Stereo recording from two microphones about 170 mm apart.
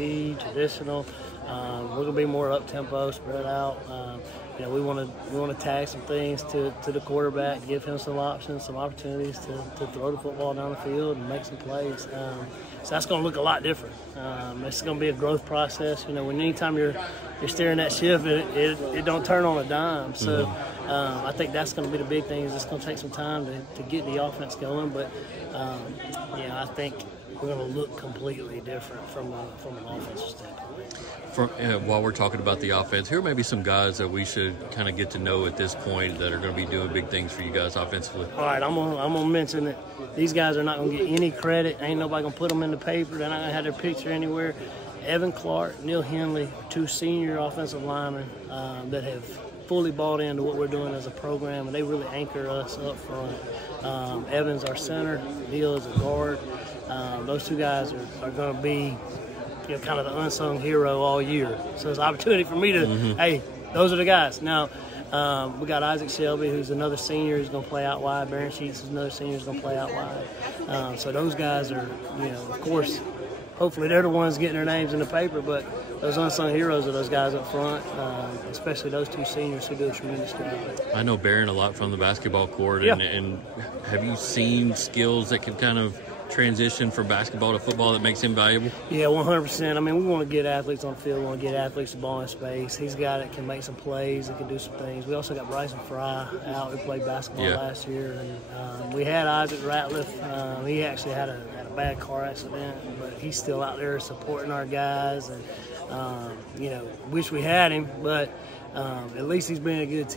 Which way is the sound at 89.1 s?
10° right (ahead or behind).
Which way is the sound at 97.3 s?
20° right (ahead or behind).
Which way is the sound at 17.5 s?
10° right (ahead or behind).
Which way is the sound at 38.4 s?
5° right (ahead or behind).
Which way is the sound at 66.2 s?
10° right (ahead or behind).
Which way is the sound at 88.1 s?
20° right (ahead or behind).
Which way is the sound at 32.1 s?
20° right (ahead or behind).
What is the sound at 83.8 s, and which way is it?
Speech, 20° right (ahead or behind).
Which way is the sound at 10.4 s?
5° right (ahead or behind).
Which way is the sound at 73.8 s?
10° right (ahead or behind).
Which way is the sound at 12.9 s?
10° right (ahead or behind).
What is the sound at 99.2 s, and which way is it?
Speech, 10° right (ahead or behind).